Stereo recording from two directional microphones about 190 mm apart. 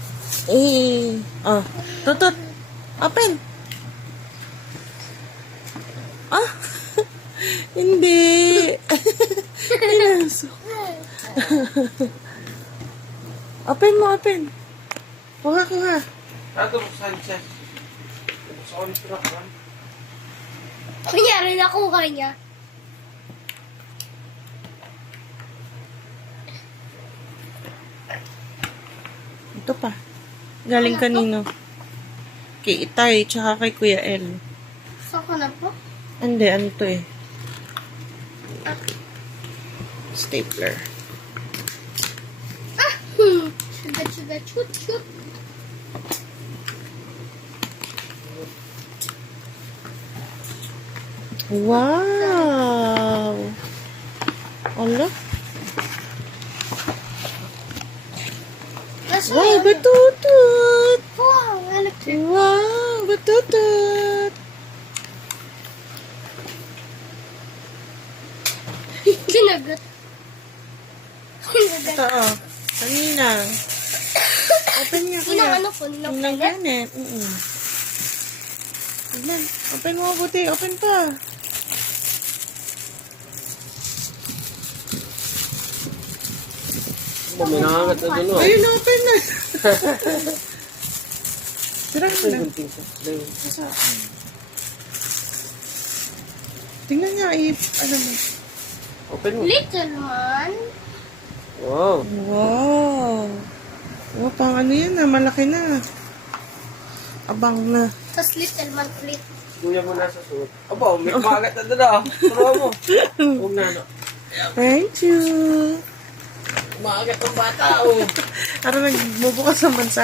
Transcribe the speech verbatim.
Eh, oh, tutut. Open. Ah, hindi. Pinasok. Open mo, open. Kuha, kuha. Tato mo, Sanchez. Sorry, pero ako. Kunyari, nakuha niya. Ito pa. Galing kanino? Kay Itay, tsaka kay Kuya El. Saka na po? Hindi, ano to eh. Ah. Stapler. Ah! Hmm. Sugar, sugar, shoot, shoot. Wow! Ala? Wow, batutut! Wow, electric. Wow, batutut! Kinagat. Kinagat. Ito, oh. Kanina. Open niya kaya. Ninang ano po? Ninang ganit. Mm-mm. Tignan. Open mo buti. Open pa. May nangangat na doon. Ayun, open na. Sarang na. Tingnan niya, if, ano mo. Open mo. Little one. Wow. Wow. Oh, pang ano yan na, malaki na. Abang na. Tapos little one ulit. Kuya mo na sa suot. Aba, may kumagat na doon ah. Turuan mo. Huwag na, no. Thank you. Maagat ang bata, oh. Ano, nagbubukas naman sa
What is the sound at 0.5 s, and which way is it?
Speech, 15° left (ahead or behind).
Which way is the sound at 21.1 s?
45° left (ahead or behind).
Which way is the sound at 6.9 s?
25° left (ahead or behind).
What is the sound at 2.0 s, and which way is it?
Speech, 20° left (ahead or behind).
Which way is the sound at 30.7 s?
Centre (ahead or behind).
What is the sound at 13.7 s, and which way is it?
Speech, 10° left (ahead or behind).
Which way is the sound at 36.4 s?
10° right (ahead or behind).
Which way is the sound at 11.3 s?
Centre (ahead or behind).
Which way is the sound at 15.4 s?
15° right (ahead or behind).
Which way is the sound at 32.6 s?
Centre (ahead or behind).